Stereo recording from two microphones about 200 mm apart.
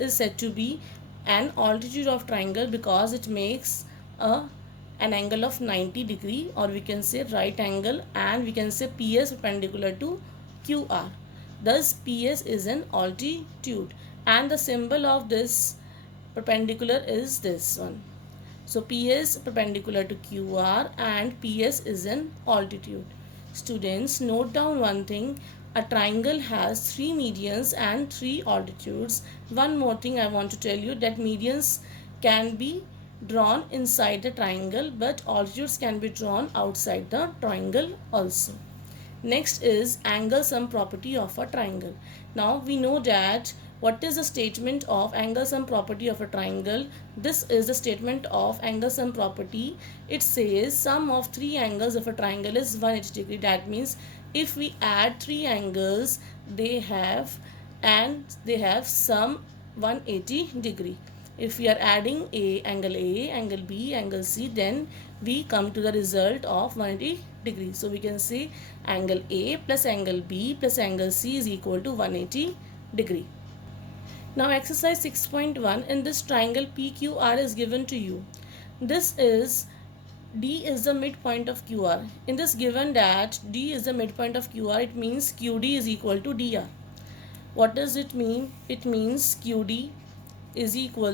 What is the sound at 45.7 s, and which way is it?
A woman's voice, 50° left (ahead or behind).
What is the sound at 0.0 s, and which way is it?
A woman's voice, 50° left (ahead or behind).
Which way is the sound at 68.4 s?
50° left (ahead or behind).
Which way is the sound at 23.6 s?
50° left (ahead or behind).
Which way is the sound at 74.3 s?
45° left (ahead or behind).